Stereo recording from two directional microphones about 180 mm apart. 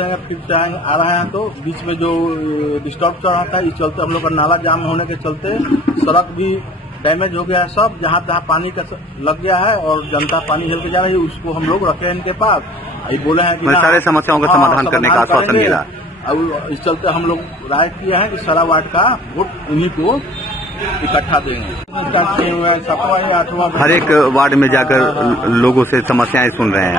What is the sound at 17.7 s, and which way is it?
A man's voice, 30° left (ahead or behind).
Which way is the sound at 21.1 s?
30° left (ahead or behind).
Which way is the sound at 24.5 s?
15° left (ahead or behind).